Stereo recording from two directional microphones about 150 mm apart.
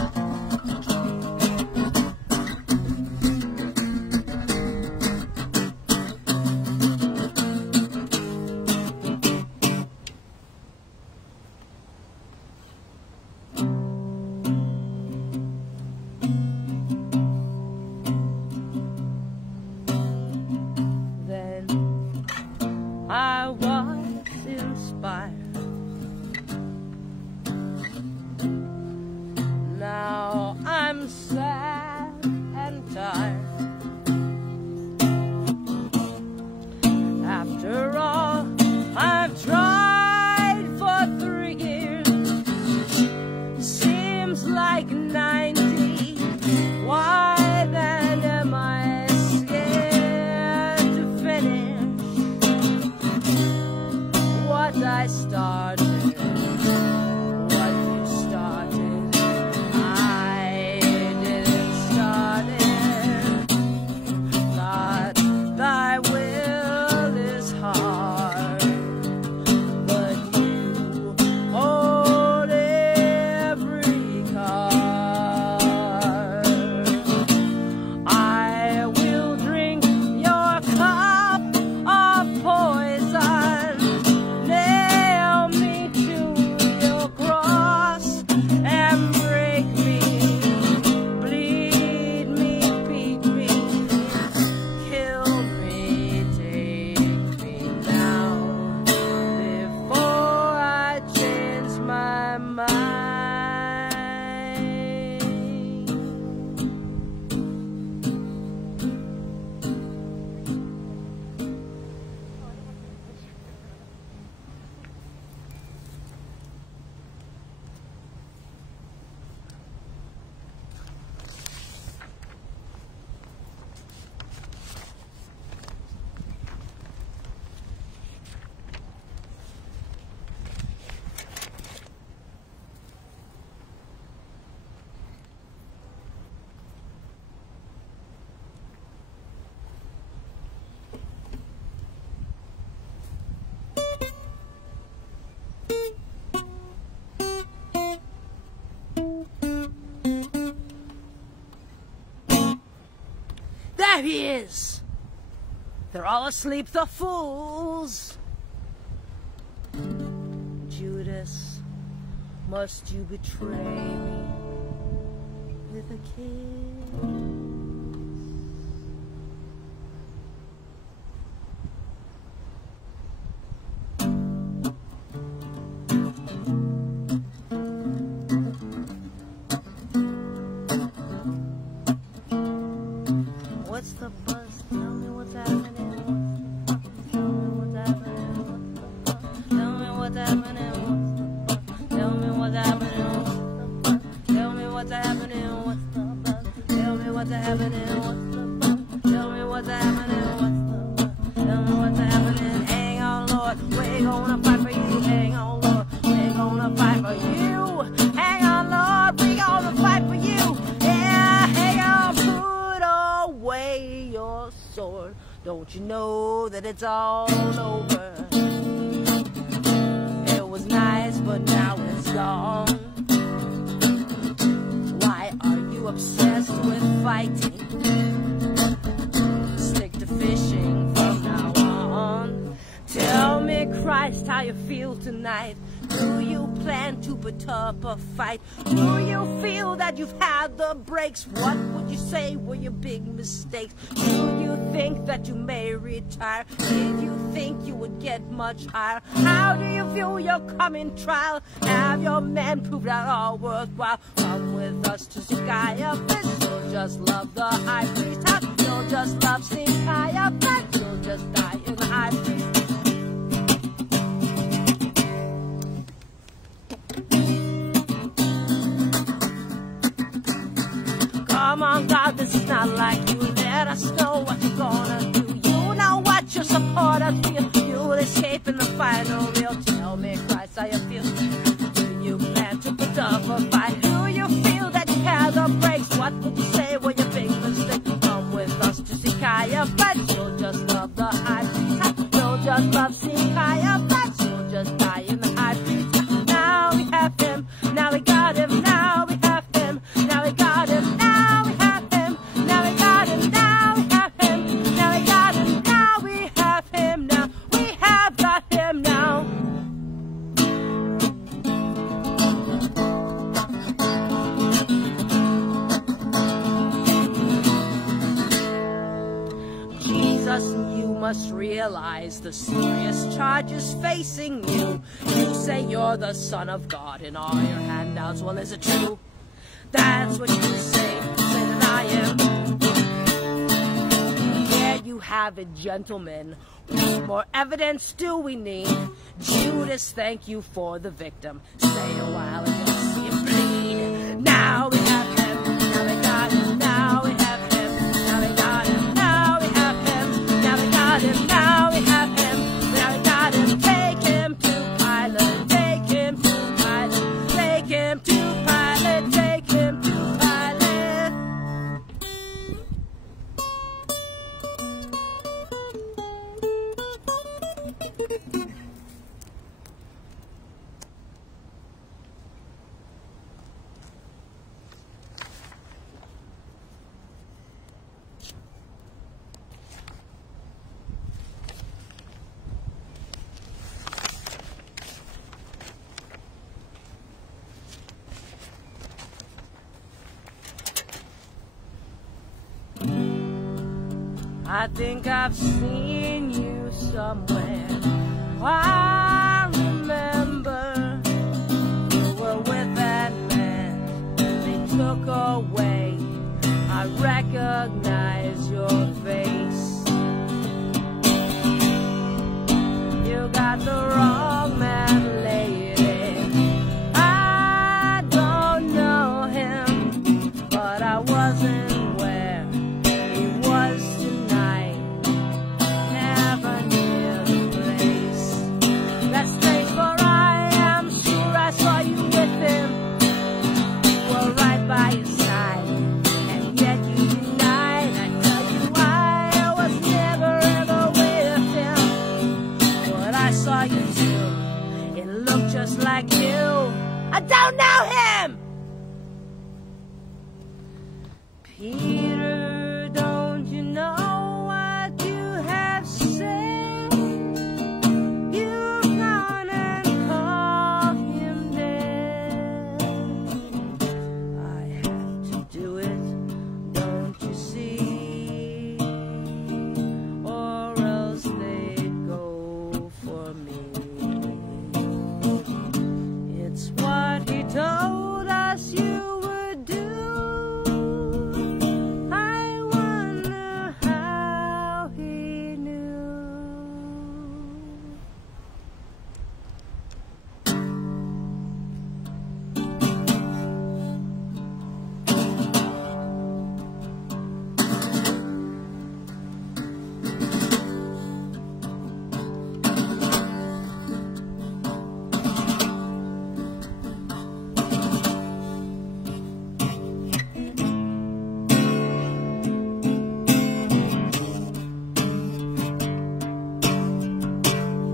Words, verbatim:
I was inspired. Now I'm sad and tired. After all I've tried for three years, seems like ninety. Why then am I scared to finish what I started? What you started, I didn't start it. Not thy will is hard, but you hold every card. I will drink your cup of poison, nail me to your cross and break me, bleed me, beat me, kill me, take me now before I change my mind. There he is! They're all asleep, the fools! Judas, must you betray me with a kiss? What's the buzz? Tell me what's happening. Tell me what's happening. Tell me what's happening. Tell me what's happening. Tell me what's happening. What's the buzz? Tell me what's happening. What's the buzz? Tell me what's happening. What's the buzz? Tell me what's happening. Hang on, Lord, we're gonna fight for you. Hang on, Lord, we're gonna fight for you. Hang on, Lord, we're gonna fight for you. Yeah, hang on, put away your sword. Don't you know that it's all over? It was nice, but now it's gone. Why are you obsessed with fighting? Stick to fishing from now on. Tell me, Christ, how you feel tonight. Do you plan to put up a fight? Do you feel that you've had the breaks? What would you say were your big mistakes? Do you think that you may retire? Did you think you would get much higher? How do you view your coming trial? Have your men proved that all worthwhile? Come with us to see Caiaphas. You'll just love the high priest house. You'll just love seeing Caiaphas. You'll just die in the high priest house. Come on, God, this is not like you. Let us know what you're gonna do. You know what your supporters feel. You'll escape in the final reel. Tell me, Christ, how you feel. Do you plan to put up a fight? Do you feel that you have the breaks? What would you say were your big mistake? Come with us to see Caiaphas. You'll just love the high priest. You'll just love seeing Caiaphas. You'll just die in the high priest. Now we have him. Now we got him. Now we have him. Now we got him. Now we have him. Now we got him. Now we have him. Now we got him. Now we have him. Now we have got him now. Jesus, you must realize the serious charges facing you. You say you're the Son of God in all your handouts. Well, is it true? That's what you say. Say that I am. There you have it, gentlemen. What more evidence do we need? Judas, thank you for the victim. Stay a while and you'll see him bleed. Now we have him. Now we got him. Now we have him. Now we got him. Now we have him. Now we got him. Now we have him. Now we got him. Take him to Pilate. Take him to Pilate. Take him to Pilate. Take him to Pilate. I think I've seen you somewhere. I remember you were with that man they took away. I recognize your face. You got the wrong man, lady. I don't know him, but I wasn't where he was tonight. Never near the place. That's strange, for I am sure I saw you with him. You were right by his side, and yet you denied. I tell you I was never ever with him. But I saw you too. It looked just like you. I don't know him. Peter, don't you know what you have said? You've gone and called him dead. I have to do it, don't you see? Or else they'd go for me. It's what he told us you would do. I wonder how he knew.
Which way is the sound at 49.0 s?
45° left (ahead or behind).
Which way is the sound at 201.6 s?
40° left (ahead or behind).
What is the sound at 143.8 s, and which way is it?
Music, 45° left (ahead or behind).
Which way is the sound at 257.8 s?
35° left (ahead or behind).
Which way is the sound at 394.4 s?
10° right (ahead or behind).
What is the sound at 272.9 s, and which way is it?
Music, 40° left (ahead or behind).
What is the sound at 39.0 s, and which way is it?
Music, 5° right (ahead or behind).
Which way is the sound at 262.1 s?
40° left (ahead or behind).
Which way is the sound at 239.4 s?
10° right (ahead or behind).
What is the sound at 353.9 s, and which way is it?
Music, 35° left (ahead or behind).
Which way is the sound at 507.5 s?
35° left (ahead or behind).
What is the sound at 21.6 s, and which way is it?
Music, 45° left (ahead or behind).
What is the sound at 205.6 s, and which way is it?
Music, 35° left (ahead or behind).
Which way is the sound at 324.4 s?
40° left (ahead or behind).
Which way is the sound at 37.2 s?
10° right (ahead or behind).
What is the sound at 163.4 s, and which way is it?
Music, 35° left (ahead or behind).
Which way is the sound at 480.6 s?
40° left (ahead or behind).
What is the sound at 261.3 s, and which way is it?
Music, 35° left (ahead or behind).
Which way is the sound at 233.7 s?
10° right (ahead or behind).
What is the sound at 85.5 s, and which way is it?
Music, 35° left (ahead or behind).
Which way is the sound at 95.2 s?
30° left (ahead or behind).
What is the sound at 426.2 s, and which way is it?
Music, 40° left (ahead or behind).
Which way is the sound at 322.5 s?
45° left (ahead or behind).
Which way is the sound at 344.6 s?
40° left (ahead or behind).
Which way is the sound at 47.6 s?
10° right (ahead or behind).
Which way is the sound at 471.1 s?
45° left (ahead or behind).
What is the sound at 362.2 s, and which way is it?
Guitar, 40° left (ahead or behind).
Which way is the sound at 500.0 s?
30° left (ahead or behind).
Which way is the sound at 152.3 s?
45° left (ahead or behind).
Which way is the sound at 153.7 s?
5° right (ahead or behind).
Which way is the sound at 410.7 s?
45° left (ahead or behind).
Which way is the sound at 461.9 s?
10° right (ahead or behind).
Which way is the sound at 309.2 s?
45° left (ahead or behind).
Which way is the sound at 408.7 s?
40° left (ahead or behind).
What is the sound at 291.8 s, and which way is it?
Music, 40° left (ahead or behind).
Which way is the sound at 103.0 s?
5° right (ahead or behind).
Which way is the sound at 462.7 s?
45° left (ahead or behind).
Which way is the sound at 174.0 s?
40° left (ahead or behind).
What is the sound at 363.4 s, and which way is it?
Music, 35° left (ahead or behind).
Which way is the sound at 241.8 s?
5° right (ahead or behind).